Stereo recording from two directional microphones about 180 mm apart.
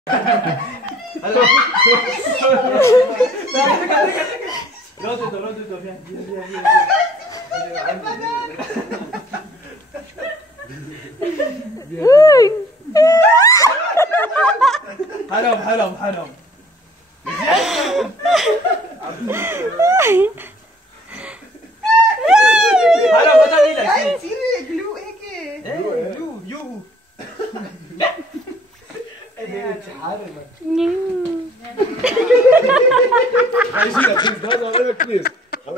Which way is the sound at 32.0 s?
5° right (ahead or behind).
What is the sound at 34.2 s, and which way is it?
Chuckle, 25° left (ahead or behind).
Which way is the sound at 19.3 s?
15° right (ahead or behind).